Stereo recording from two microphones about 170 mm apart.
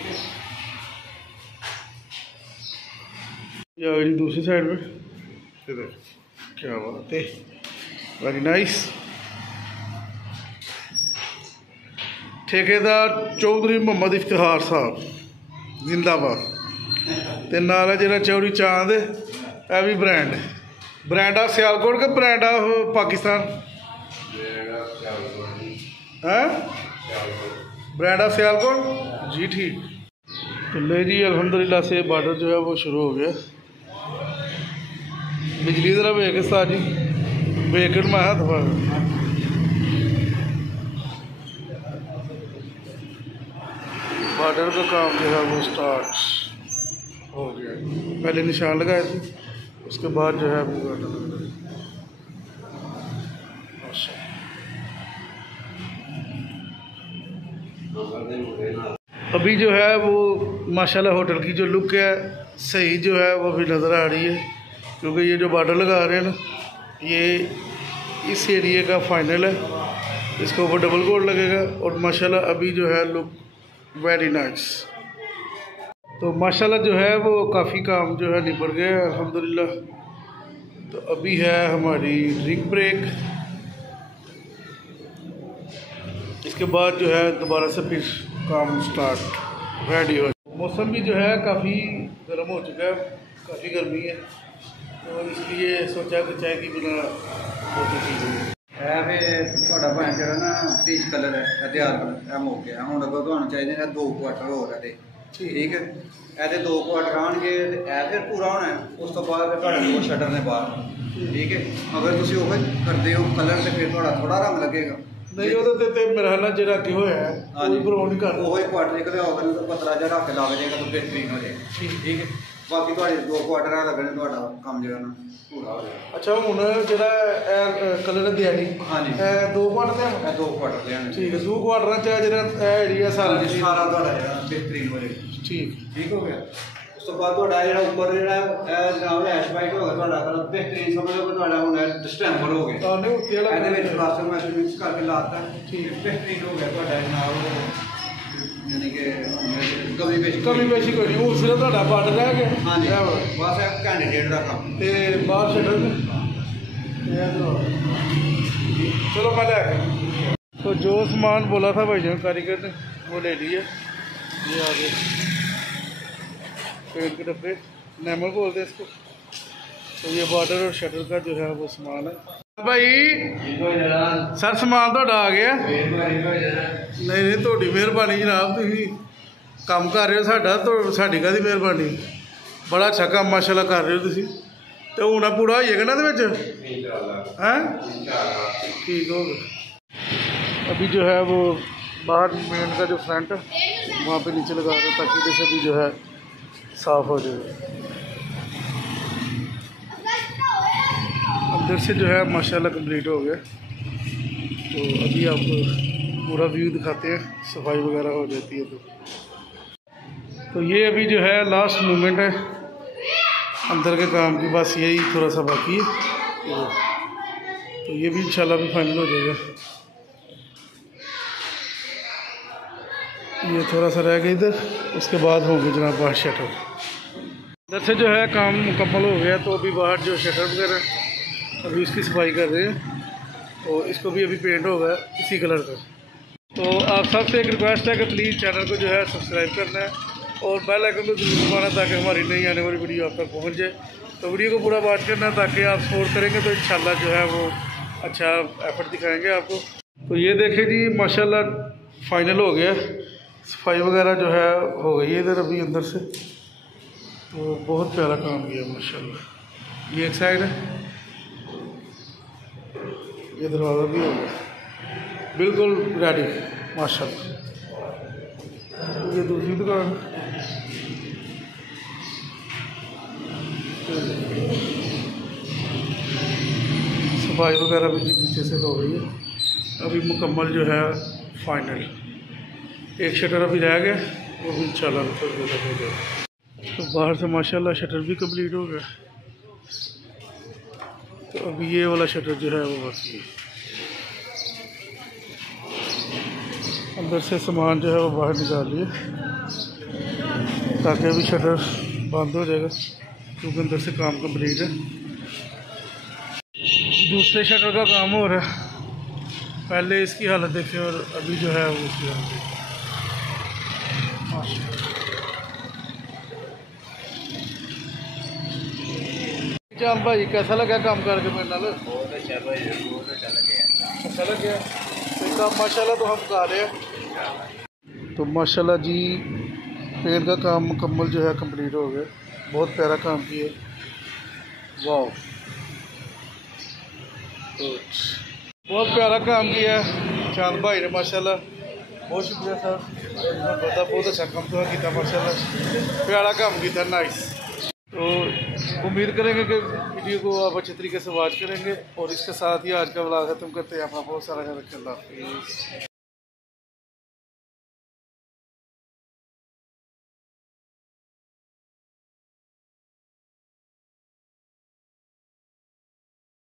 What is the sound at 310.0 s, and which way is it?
Speech, 5° right (ahead or behind).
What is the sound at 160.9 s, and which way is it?
Speech, 5° right (ahead or behind).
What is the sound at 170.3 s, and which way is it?
Speech, centre (ahead or behind).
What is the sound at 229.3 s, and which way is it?
Speech, centre (ahead or behind).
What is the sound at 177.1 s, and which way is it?
A man's voice, 10° right (ahead or behind).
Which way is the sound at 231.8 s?
10° right (ahead or behind).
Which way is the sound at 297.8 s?
5° right (ahead or behind).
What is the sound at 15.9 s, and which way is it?
A man's voice, 10° right (ahead or behind).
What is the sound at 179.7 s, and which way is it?
A man's voice, 15° right (ahead or behind).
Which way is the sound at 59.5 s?
10° right (ahead or behind).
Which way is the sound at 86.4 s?
5° right (ahead or behind).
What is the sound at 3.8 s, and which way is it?
Speech, 5° right (ahead or behind).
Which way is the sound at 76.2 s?
5° right (ahead or behind).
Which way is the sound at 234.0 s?
10° right (ahead or behind).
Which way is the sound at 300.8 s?
Centre (ahead or behind).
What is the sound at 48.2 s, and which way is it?
A man's voice, 5° right (ahead or behind).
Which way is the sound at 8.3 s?
5° right (ahead or behind).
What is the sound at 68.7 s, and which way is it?
A man's voice, 15° right (ahead or behind).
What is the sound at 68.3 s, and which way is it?
Speech, 20° right (ahead or behind).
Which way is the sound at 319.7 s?
Centre (ahead or behind).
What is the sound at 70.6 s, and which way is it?
A man's voice, 5° right (ahead or behind).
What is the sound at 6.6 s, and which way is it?
Speech, centre (ahead or behind).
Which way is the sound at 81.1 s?
5° right (ahead or behind).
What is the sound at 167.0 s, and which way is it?
Speech, 5° right (ahead or behind).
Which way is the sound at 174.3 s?
20° right (ahead or behind).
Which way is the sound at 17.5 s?
10° right (ahead or behind).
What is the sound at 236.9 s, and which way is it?
Speech, 10° right (ahead or behind).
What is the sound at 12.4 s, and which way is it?
A man's voice, 5° right (ahead or behind).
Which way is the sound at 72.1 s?
15° right (ahead or behind).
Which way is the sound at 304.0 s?
Centre (ahead or behind).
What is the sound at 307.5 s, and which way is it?
Speech, centre (ahead or behind).